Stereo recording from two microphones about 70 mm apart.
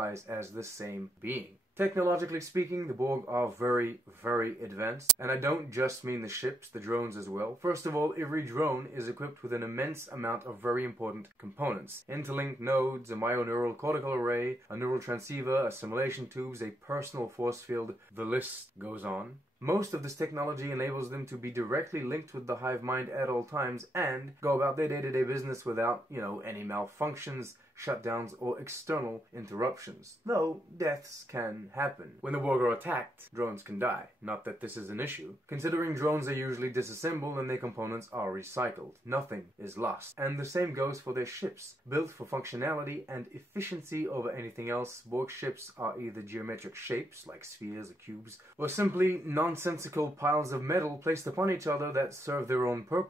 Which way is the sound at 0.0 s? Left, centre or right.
Right.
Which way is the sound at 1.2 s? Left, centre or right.
Right.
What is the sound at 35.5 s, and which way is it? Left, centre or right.
Speech, right.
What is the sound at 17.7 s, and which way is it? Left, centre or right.
Speech, right.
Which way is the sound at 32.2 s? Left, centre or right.
Right.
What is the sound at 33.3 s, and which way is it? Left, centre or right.
Speech, right.